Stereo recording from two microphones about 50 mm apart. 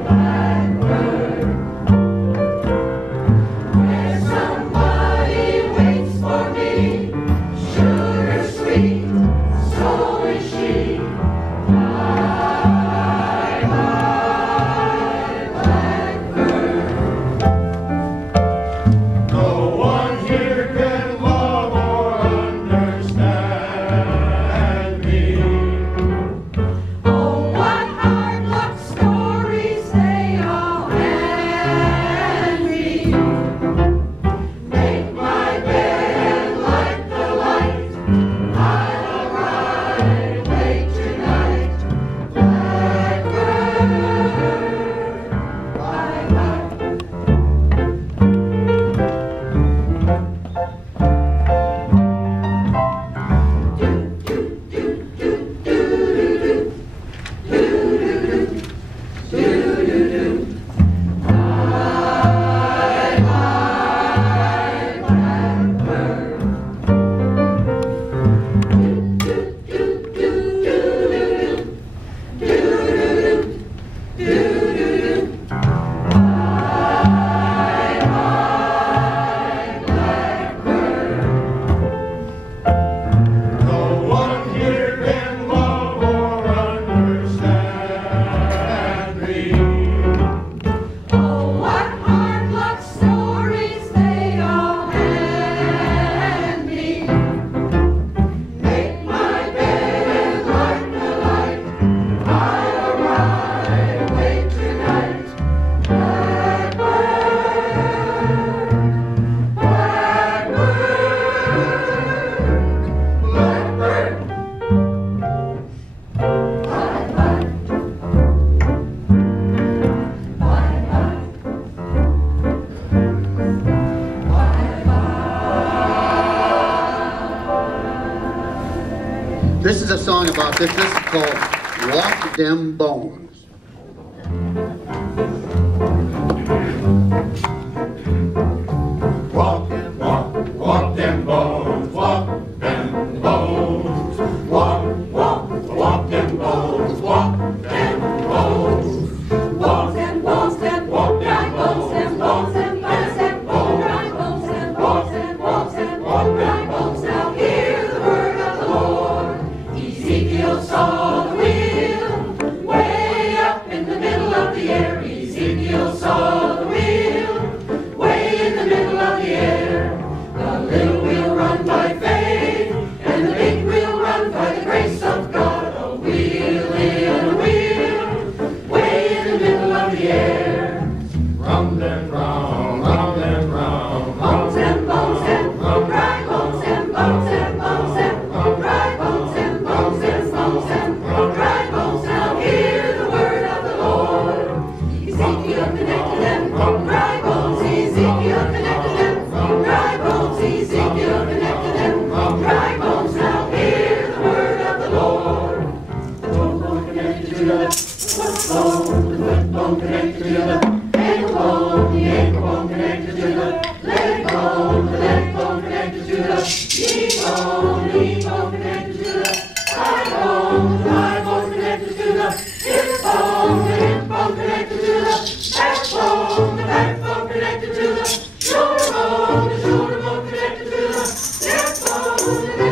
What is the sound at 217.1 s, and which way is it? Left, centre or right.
Choir, centre.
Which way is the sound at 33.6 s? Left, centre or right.
Centre.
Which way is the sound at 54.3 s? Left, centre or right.
Centre.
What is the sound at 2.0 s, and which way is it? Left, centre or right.
Music, left.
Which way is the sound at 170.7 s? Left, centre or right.
Centre.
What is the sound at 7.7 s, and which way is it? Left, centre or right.
Music, centre.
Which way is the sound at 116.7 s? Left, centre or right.
Centre.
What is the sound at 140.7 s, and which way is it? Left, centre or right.
Music, centre.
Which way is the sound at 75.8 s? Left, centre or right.
Left.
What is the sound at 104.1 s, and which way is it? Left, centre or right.
Music, centre.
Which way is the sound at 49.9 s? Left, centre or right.
Left.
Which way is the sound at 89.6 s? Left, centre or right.
Centre.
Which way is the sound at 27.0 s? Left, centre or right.
Centre.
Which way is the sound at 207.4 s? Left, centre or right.
Centre.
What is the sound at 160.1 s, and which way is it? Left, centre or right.
Music, centre.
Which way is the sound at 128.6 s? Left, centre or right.
Centre.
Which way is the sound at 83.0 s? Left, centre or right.
Left.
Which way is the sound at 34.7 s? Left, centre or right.
Centre.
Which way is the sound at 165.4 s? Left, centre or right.
Centre.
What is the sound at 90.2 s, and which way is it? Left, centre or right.
Music, left.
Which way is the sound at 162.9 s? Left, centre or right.
Centre.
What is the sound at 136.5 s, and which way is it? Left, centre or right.
Music, centre.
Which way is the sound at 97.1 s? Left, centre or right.
Centre.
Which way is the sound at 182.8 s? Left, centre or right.
Centre.